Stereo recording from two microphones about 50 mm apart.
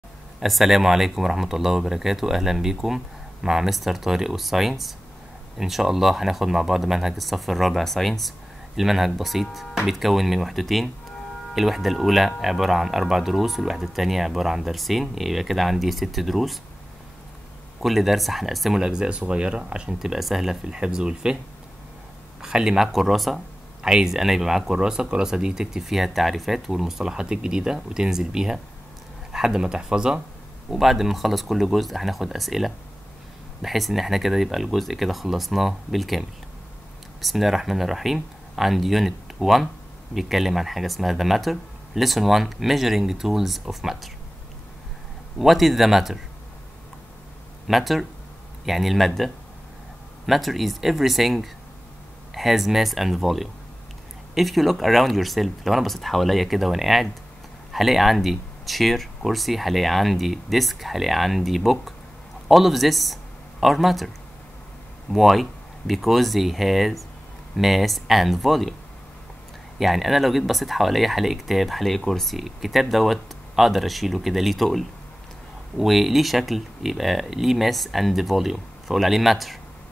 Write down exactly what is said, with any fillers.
السلام عليكم ورحمة الله وبركاته. أهلا بكم مع مستر طارق والساينس. إن شاء الله هناخد مع بعض منهج الصف الرابع ساينس. المنهج بسيط بيتكون من وحدتين. الوحدة الأولى عبارة عن أربع دروس والوحدة التانية عبارة عن درسين، يبقى كده عندي ست دروس. كل درس هنقسمه لأجزاء صغيرة عشان تبقى سهلة في الحفظ والفهم. خلي معاك كراسة، عايز أنا يبقى معاك كراسة. الكراسة دي تكتب فيها التعريفات والمصطلحات الجديدة وتنزل بيها لحد ما تحفظها، وبعد ما نخلص كل جزء هناخد أسئلة بحيث ان احنا كده يبقى الجزء كده خلصناه بالكامل. بسم الله الرحمن الرحيم. عندي يونت واحد بيتكلم عن حاجة اسمها the matter. lesson واحد measuring tools of matter. what is the matter? matter يعني المادة. matter is everything has mass and volume. if you look around yourself، لو انا بصيت حواليا كده وانا قاعد هلاقي عندي chair كرسي، هلاقي عندي desk، هلاقي عندي book. all of this are matter. why? because they has mass and volume. يعني انا لو جيت بصيت حواليا هلاقي كتاب، هلاقي كرسي. الكتاب دوت اقدر اشيله كده، ليه تقل وليه شكل، يبقى ليه mass and volume، فاقول عليه matter.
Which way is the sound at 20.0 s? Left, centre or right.
Centre.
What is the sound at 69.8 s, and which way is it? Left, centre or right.
Speech, centre.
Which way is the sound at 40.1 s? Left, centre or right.
Centre.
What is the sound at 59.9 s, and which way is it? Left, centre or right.
Speech, centre.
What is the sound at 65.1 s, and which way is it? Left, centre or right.
Speech, centre.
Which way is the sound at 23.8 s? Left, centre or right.
Centre.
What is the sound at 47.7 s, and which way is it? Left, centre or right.
Speech, centre.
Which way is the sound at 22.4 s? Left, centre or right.
Centre.